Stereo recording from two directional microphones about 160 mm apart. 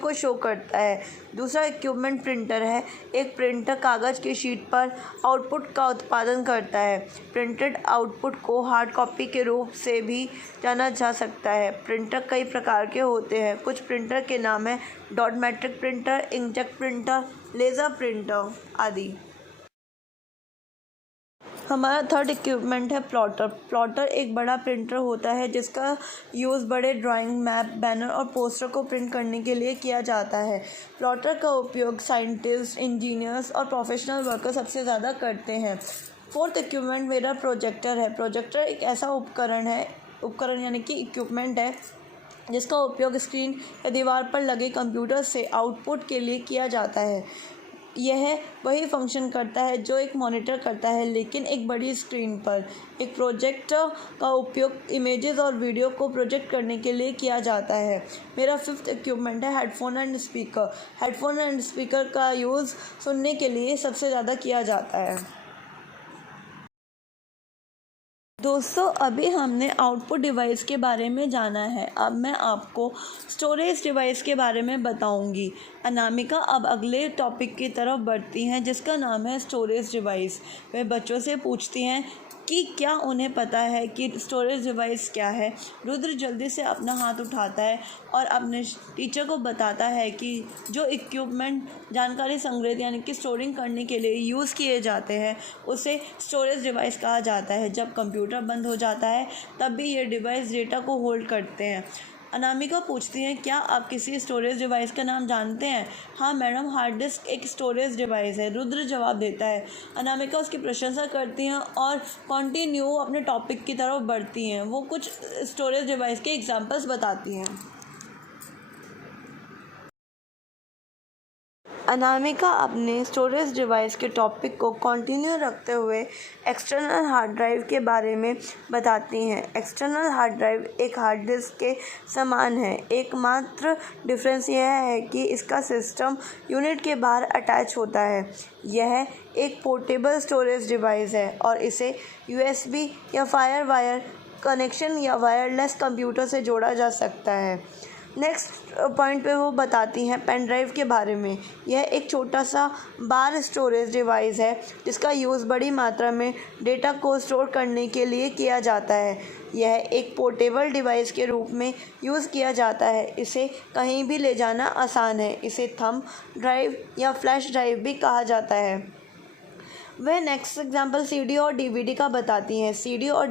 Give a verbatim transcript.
को शो करता है। दूसरा इक्विपमेंट प्रिंटर है। एक प्रिंटर कागज़ की शीट पर आउटपुट का उत्पादन करता है। प्रिंटेड आउटपुट को हार्ड कॉपी के रूप से भी जाना जा सकता है। प्रिंटर कई प्रकार के होते हैं। कुछ प्रिंटर के नाम हैं dot matric printer, inkjet printer, laser printer आदि। हमारा थर्ड इक्विपमेंट है प्लॉटर। प्लॉटर एक बड़ा प्रिंटर होता है जिसका यूज़ बड़े ड्राइंग, मैप, बैनर और पोस्टर को प्रिंट करने के लिए किया जाता है। प्लॉटर का उपयोग साइंटिस्ट, इंजीनियर्स और प्रोफेशनल वर्कर सबसे ज़्यादा करते हैं। फोर्थ इक्विपमेंट मेरा प्रोजेक्टर है। प्रोजेक्टर एक ऐसा उपकरण है उपकरण यानी कि इक्विपमेंट है जिसका उपयोग स्क्रीन या दीवार पर लगे कंप्यूटर से आउटपुट के लिए किया जाता है। यह वही फंक्शन करता है जो एक मॉनिटर करता है, लेकिन एक बड़ी स्क्रीन पर। एक प्रोजेक्टर का उपयोग इमेजेस और वीडियो को प्रोजेक्ट करने के लिए किया जाता है। मेरा फिफ्थ इक्विपमेंट है headphone and speaker. Headphone and speaker का यूज़ सुनने के लिए सबसे ज़्यादा किया जाता है। दोस्तों, अभी हमने आउटपुट डिवाइस के बारे में जाना है। अब मैं आपको स्टोरेज डिवाइस के बारे में बताऊंगी। अनामिका अब अगले टॉपिक की तरफ बढ़ती हैं जिसका नाम है स्टोरेज डिवाइस। वे बच्चों से पूछती हैं कि क्या उन्हें पता है कि स्टोरेज डिवाइस क्या है। रुद्र जल्दी से अपना हाथ उठाता है और अपने टीचर को बताता है कि जो इक्विपमेंट जानकारी संग्रहित यानी कि स्टोरिंग करने के लिए यूज़ किए जाते हैं उसे स्टोरेज डिवाइस कहा जाता है। जब कंप्यूटर बंद हो जाता है तब भी ये डिवाइस डेटा को होल्ड करते हैं। अनामिका पूछती हैं, क्या आप किसी स्टोरेज डिवाइस का नाम जानते हैं? हाँ मैडम, हार्ड डिस्क एक स्टोरेज डिवाइस है, रुद्र जवाब देता है। अनामिका उसकी प्रशंसा करती हैं और कंटिन्यू अपने टॉपिक की तरफ बढ़ती हैं। वो कुछ स्टोरेज डिवाइस के एग्जांपल्स बताती हैं। अनामिका अपने स्टोरेज डिवाइस के टॉपिक को कंटिन्यू रखते हुए एक्सटर्नल हार्ड ड्राइव के बारे में बताती हैं। एक्सटर्नल हार्ड ड्राइव एक हार्ड डिस्क के समान है। एकमात्र डिफरेंस यह है कि इसका सिस्टम यूनिट के बाहर अटैच होता है। यह एक पोर्टेबल स्टोरेज डिवाइस है और इसे यूएसबी या फायर वायर कनेक्शन या वायरलेस कंप्यूटर से जोड़ा जा सकता है। नेक्स्ट पॉइंट पे वो बताती हैं पेन ड्राइव के बारे में। यह एक छोटा सा बार स्टोरेज डिवाइस है जिसका यूज़ बड़ी मात्रा में डेटा को स्टोर करने के लिए किया जाता है। यह एक पोर्टेबल डिवाइस के रूप में यूज़ किया जाता है। इसे कहीं भी ले जाना आसान है। इसे थंब ड्राइव या फ्लैश ड्राइव भी कहा जाता है। वह नेक्स्ट एग्जांपल सीडी और डीवीडी का बताती हैं। सीडी और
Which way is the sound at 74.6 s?
35° left (ahead or behind).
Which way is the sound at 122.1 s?
40° right (ahead or behind).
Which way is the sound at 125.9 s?
Centre (ahead or behind).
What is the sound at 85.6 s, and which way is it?
A woman's voice, 45° left (ahead or behind).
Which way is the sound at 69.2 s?
30° left (ahead or behind).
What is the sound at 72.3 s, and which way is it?
A woman's voice, 40° left (ahead or behind).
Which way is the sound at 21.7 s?
5° left (ahead or behind).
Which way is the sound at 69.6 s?
45° left (ahead or behind).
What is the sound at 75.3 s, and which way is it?
A woman's voice, 45° left (ahead or behind).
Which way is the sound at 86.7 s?
50° left (ahead or behind).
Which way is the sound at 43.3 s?
30° left (ahead or behind).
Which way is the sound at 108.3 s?
40° left (ahead or behind).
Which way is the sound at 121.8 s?
25° right (ahead or behind).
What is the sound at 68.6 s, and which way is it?
Speech, 15° left (ahead or behind).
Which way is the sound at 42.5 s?
30° left (ahead or behind).